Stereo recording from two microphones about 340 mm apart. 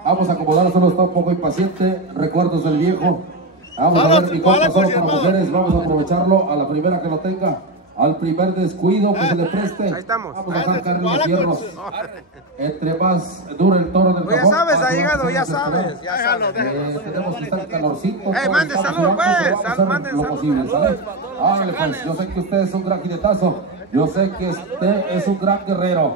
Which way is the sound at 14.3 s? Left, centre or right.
Centre.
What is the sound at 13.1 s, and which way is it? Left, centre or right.
A man's voice, right.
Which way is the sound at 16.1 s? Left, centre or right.
Left.